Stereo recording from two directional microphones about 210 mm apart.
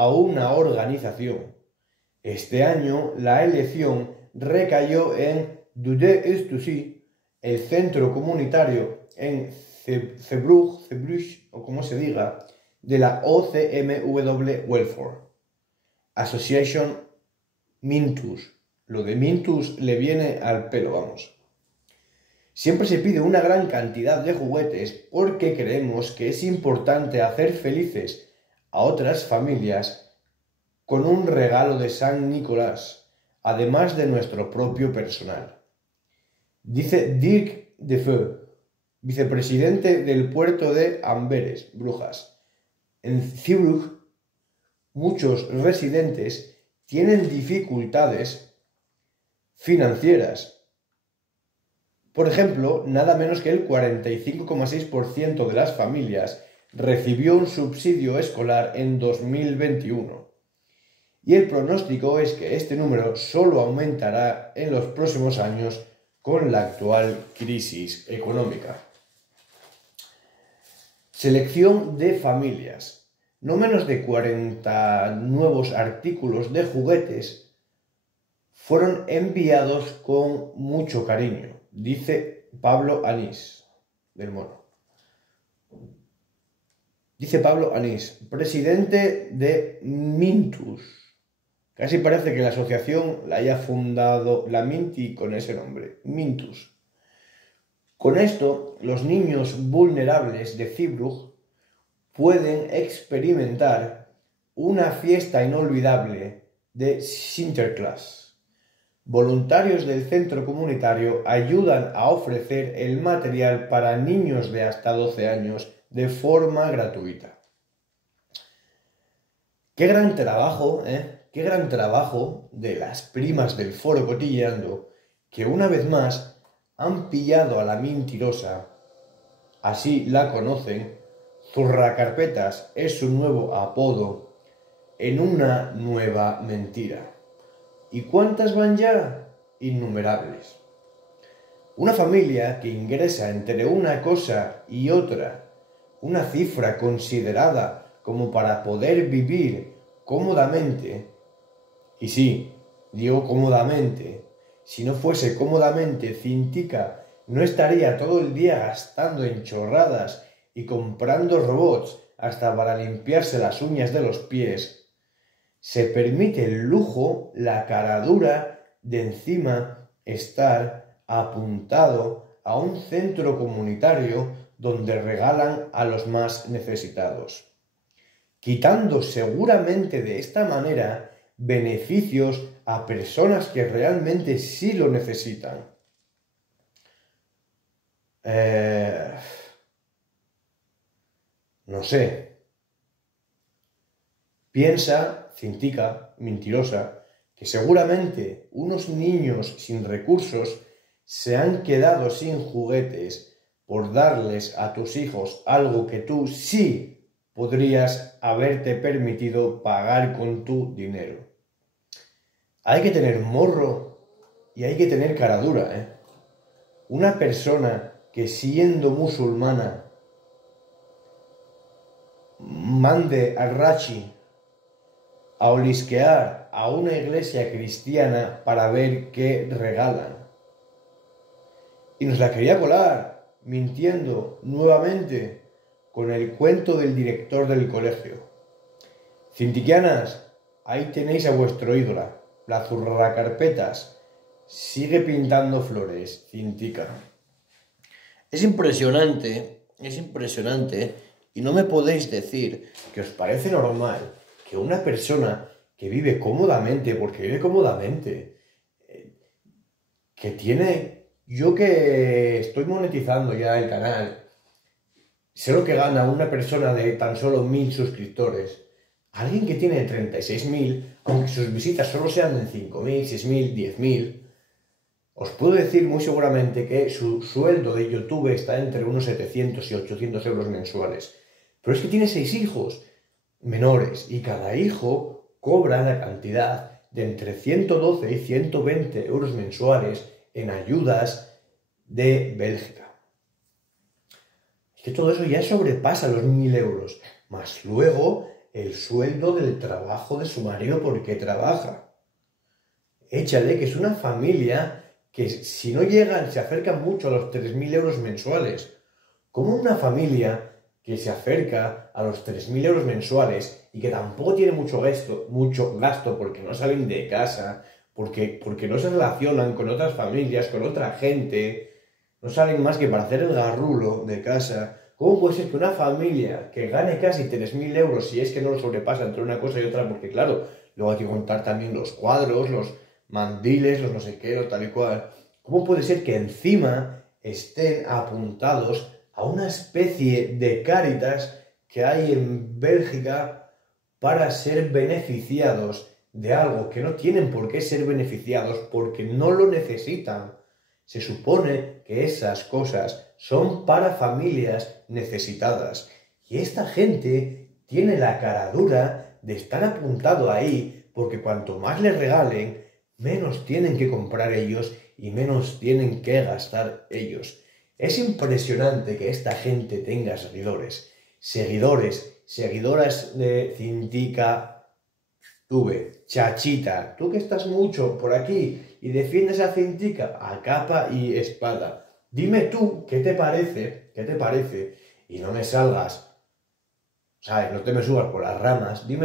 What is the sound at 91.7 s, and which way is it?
Speech, 50° right (ahead or behind).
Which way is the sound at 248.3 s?
45° right (ahead or behind).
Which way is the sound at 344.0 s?
45° right (ahead or behind).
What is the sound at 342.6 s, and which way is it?
Speech, 50° right (ahead or behind).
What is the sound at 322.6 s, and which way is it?
Speech, 50° right (ahead or behind).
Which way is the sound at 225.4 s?
50° right (ahead or behind).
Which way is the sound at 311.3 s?
45° right (ahead or behind).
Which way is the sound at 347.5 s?
45° right (ahead or behind).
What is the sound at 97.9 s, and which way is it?
Speech, 50° right (ahead or behind).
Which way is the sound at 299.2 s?
50° right (ahead or behind).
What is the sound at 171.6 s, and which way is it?
Speech, 50° right (ahead or behind).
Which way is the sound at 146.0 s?
50° right (ahead or behind).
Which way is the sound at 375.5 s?
50° right (ahead or behind).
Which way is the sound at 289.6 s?
35° right (ahead or behind).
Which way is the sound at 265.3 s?
45° right (ahead or behind).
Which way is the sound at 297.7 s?
55° right (ahead or behind).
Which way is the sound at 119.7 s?
50° right (ahead or behind).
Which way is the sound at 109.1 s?
50° right (ahead or behind).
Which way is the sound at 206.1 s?
55° right (ahead or behind).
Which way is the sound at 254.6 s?
40° right (ahead or behind).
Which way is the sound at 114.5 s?
45° right (ahead or behind).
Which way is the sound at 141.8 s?
45° right (ahead or behind).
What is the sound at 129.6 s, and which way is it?
Speech, 50° right (ahead or behind).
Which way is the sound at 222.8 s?
50° right (ahead or behind).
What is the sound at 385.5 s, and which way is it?
Speech, 45° right (ahead or behind).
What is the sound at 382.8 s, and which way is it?
Speech, 45° right (ahead or behind).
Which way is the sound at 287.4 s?
50° right (ahead or behind).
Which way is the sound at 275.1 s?
45° right (ahead or behind).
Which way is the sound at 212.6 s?
50° right (ahead or behind).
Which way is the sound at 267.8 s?
45° right (ahead or behind).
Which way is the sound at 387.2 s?
45° right (ahead or behind).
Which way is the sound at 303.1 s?
50° right (ahead or behind).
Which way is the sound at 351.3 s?
50° right (ahead or behind).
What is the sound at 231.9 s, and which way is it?
Speech, 50° right (ahead or behind).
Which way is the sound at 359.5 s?
45° right (ahead or behind).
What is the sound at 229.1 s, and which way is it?
Speech, 50° right (ahead or behind).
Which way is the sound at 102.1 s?
50° right (ahead or behind).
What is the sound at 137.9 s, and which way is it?
Speech, 50° right (ahead or behind).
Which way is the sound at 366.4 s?
50° right (ahead or behind).